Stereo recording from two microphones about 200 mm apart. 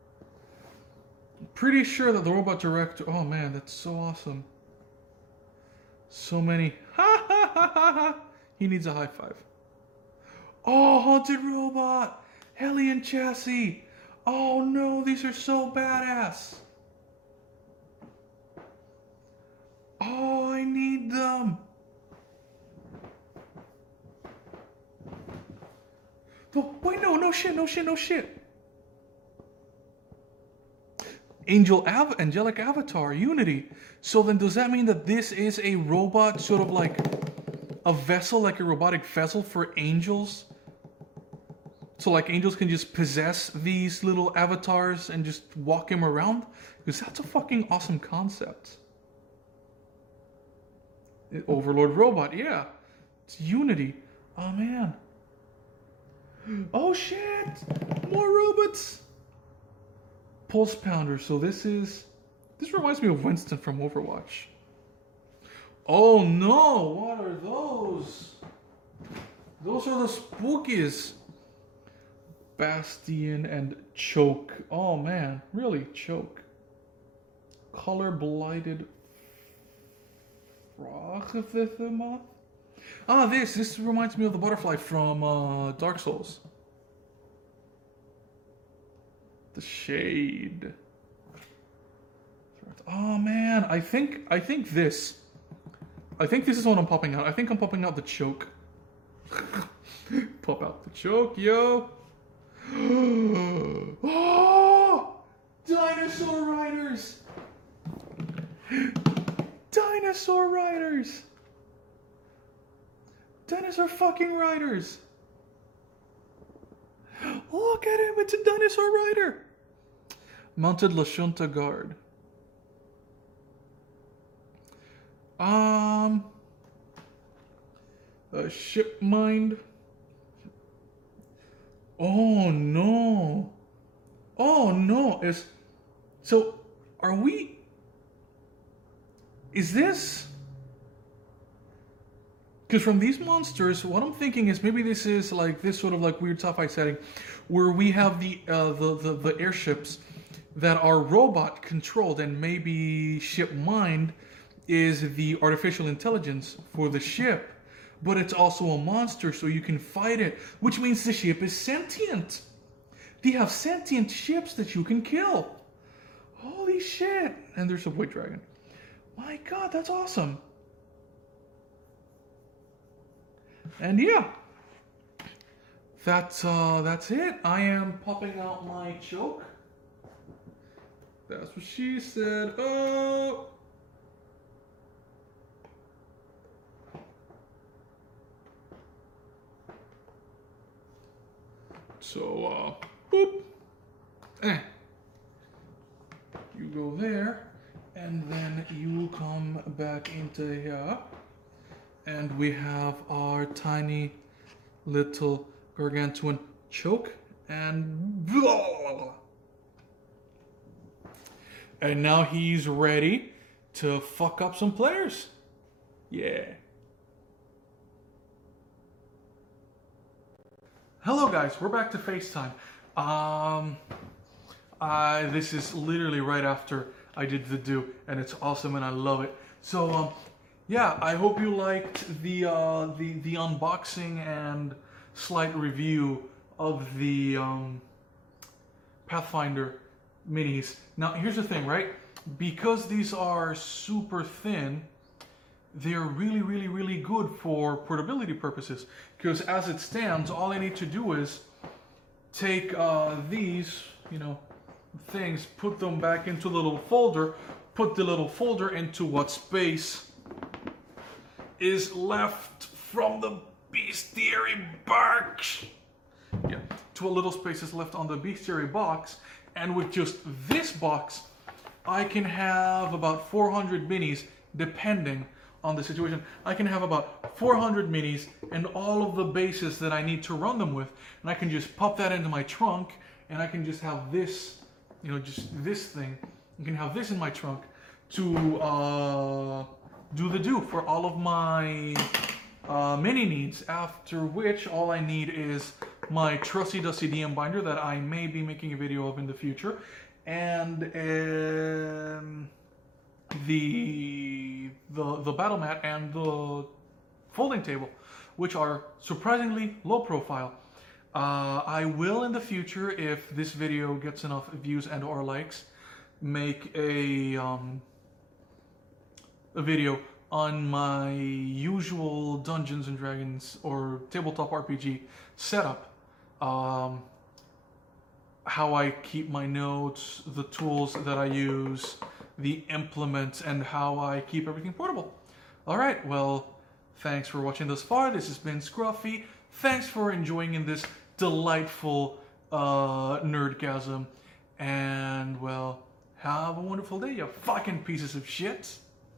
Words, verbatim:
Pretty sure that the Robot Director... Oh man, that's so awesome. So many... Ha ha ha ha ha! He needs a high five. Oh, Haunted Robot! Hellion Chassis! Oh no, these are so badass! Oh, I need them! Oh, wait, no, no shit, no shit, no shit! Angel Av- Angelic Avatar, Unity. So then does that mean that this is a robot, sort of like a vessel, like a robotic vessel for angels? So like angels can just possess these little avatars and just walk him around? Because that's a fucking awesome concept. Overlord Robot, yeah. It's Unity. Oh man. Oh shit! More robots! Pulse Pounder, so this is... This reminds me of Winston from Overwatch. Oh no! What are those? Those are the spookies. Bastion and Choke. Oh man, really? Choke. Color Blighted Frog. Ah, this. This reminds me of the butterfly from uh, Dark Souls. The Shade. Oh man, I think I think this. I think this is what I'm popping out. I think I'm popping out the Choke. Pop out the Choke, yo. Oh! Dinosaur Riders! Dinosaur Riders! Dinosaur fucking Riders! Look at him, it's a Dinosaur Rider! Mounted Lashunta Guard. Um... A Ship Mind. Oh no! Oh no! Is so? Are we? Is this? Because from these monsters, what I'm thinking is maybe this is like this sort of like weird sci-fi setting, where we have the uh, the, the the airships that are robot controlled, and maybe Ship Mind is the artificial intelligence for the ship. But it's also a monster, so you can fight it, which means the ship is sentient. They have sentient ships that you can kill. Holy shit. And there's a Void Dragon. My god, that's awesome. And yeah, that's, uh, that's it. I am popping out my Choke. That's what she said. Oh! So, uh, boop, eh. You go there, and then you come back into here, and we have our tiny little gargantuan choke, and blah, blah, blah. And now he's ready to fuck up some players. Yeah. Hello guys, we're back to FaceTime. Um, uh, this is literally right after I did the do, and it's awesome and I love it. So um, yeah, I hope you liked the uh, the the unboxing and slight review of the um, Pathfinder minis. Now here's the thing, right? Because these are super thin, they're really, really, really good for portability purposes. Because as it stands, all I need to do is take uh, these, you know, things, put them back into the little folder, put the little folder into what space is left from the bestiary box. Yeah, to a little space is left on the bestiary box, and with just this box, I can have about four hundred minis, depending on the situation. I can have about four hundred minis and all of the bases that I need to run them with, and I can just pop that into my trunk, and I can just have this, you know, just this thing. You can have this in my trunk to uh, do the do for all of my uh, mini needs. After which, all I need is my trusty dusty D M binder that I may be making a video of in the future, and um, the the the battle mat and the folding table, which are surprisingly low profile. Uh, I will in the future, if this video gets enough views and or likes, make a um, a video on my usual Dungeons and Dragons or tabletop R P G setup. Um, how I keep my notes, the tools that I use, the implements, and how I keep everything portable. Alright, well, thanks for watching thus far. This has been Scruffy. Thanks for enjoying in this delightful uh, nerdgasm. And, well, have a wonderful day, you fucking pieces of shit.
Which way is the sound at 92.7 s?
45° right (ahead or behind).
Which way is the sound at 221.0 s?
Centre (ahead or behind).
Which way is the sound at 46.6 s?
55° right (ahead or behind).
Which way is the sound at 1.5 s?
55° right (ahead or behind).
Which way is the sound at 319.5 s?
5° left (ahead or behind).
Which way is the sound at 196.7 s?
50° right (ahead or behind).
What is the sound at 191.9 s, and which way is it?
Speech, 55° right (ahead or behind).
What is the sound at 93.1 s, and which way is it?
A man's voice, 45° right (ahead or behind).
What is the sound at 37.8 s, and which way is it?
Speech, 55° right (ahead or behind).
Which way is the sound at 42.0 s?
55° right (ahead or behind).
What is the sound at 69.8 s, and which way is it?
Speech, 55° right (ahead or behind).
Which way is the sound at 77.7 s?
45° right (ahead or behind).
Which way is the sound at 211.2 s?
50° right (ahead or behind).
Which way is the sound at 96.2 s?
55° right (ahead or behind).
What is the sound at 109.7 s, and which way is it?
Speech, 50° right (ahead or behind).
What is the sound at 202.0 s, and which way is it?
Speech, 55° right (ahead or behind).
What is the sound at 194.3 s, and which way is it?
Speech, 55° right (ahead or behind).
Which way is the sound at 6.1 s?
55° right (ahead or behind).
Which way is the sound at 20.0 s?
55° right (ahead or behind).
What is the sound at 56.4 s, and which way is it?
Speech, 40° right (ahead or behind).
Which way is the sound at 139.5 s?
50° right (ahead or behind).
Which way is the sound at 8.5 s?
55° right (ahead or behind).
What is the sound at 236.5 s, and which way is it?
Mantra, 10° left (ahead or behind).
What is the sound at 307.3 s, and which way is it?
Speech, 5° left (ahead or behind).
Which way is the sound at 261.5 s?
5° left (ahead or behind).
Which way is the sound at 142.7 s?
50° right (ahead or behind).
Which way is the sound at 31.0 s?
50° right (ahead or behind).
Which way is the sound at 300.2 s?
5° right (ahead or behind).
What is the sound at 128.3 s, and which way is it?
Speech, 50° right (ahead or behind).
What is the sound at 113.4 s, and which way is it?
Speech, 50° right (ahead or behind).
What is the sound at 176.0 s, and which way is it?
Speech, 55° right (ahead or behind).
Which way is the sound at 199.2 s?
50° right (ahead or behind).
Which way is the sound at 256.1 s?
Centre (ahead or behind).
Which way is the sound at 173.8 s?
45° right (ahead or behind).